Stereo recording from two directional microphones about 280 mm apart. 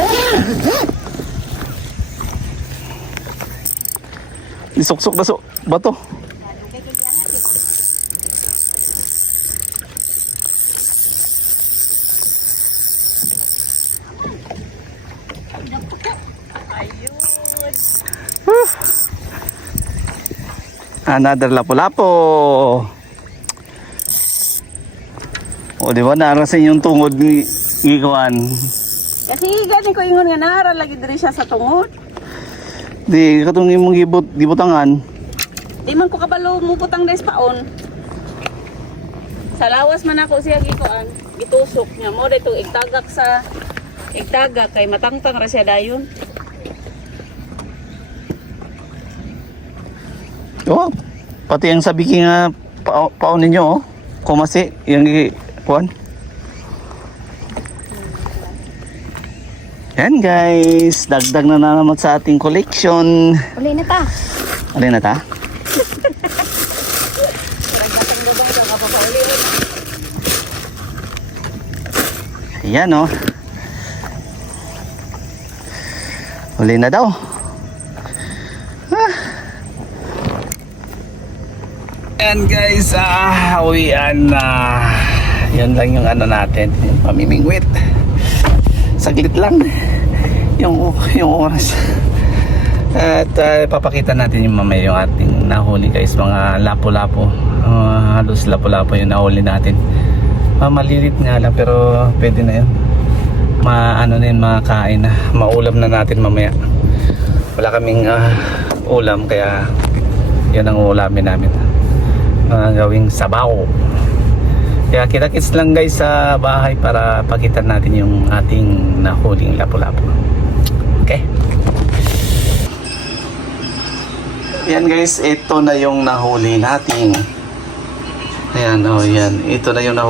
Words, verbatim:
Isuksok na so bato. Another lapo-lapo. O di ba narasin yung tungod ni Iguan? Kasi gani ko ingon nga naaral lagi diri siya sa tungod. Di katong imong gibot gibutangan. Di man ko kabalo mo butang des paon. Sa lawas man ako siya gikuan, gitusok niya mo dito igtagak sa igtagak kay matangtang ra siya dayon. Oh, pati ang sabi ki nga pa paon ninyo oh. Kumasi yung kuan. Yan guys, dagdag na naman sa ating collection. Uli na ta. Uli na ta. Ayan oh. Uli na daw. Ah. Ayan guys, ah, uwian na. Yan lang yung ano natin, yung pamimingwit. Saglit lang yung, yung oras. At uh, papakita natin yung mamaya yung ating nahuli guys, mga lapo-lapo. Uh, halos lapo-lapo yung nahuli natin. Uh, malilit nga lang pero pwede na yun. Ma, ano na yun, makakain na. Maulam na natin mamaya. Wala kaming uh, ulam kaya yan ang ulamin namin. Uh, gawing sabaw. Kaya kita-kits lang guys sa bahay para pakita natin yung ating nahuling lapo-lapo. Okay. Yan guys, ito na yung nahuli natin. Ayan, oh yan. Ito na yung nahuli.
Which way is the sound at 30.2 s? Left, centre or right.
Left.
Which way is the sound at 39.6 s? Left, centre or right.
Left.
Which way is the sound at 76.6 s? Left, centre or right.
Centre.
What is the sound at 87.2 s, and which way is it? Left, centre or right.
Speech, centre.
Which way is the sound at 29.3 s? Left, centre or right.
Left.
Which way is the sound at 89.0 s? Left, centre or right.
Centre.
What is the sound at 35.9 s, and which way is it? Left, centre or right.
Speech, left.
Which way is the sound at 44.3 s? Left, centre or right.
Left.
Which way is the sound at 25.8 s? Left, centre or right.
Centre.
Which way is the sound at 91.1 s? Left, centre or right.
Centre.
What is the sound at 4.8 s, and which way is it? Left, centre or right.
Speech, centre.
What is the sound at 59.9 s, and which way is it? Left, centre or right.
Speech, centre.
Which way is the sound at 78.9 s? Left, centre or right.
Centre.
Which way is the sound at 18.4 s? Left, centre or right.
Centre.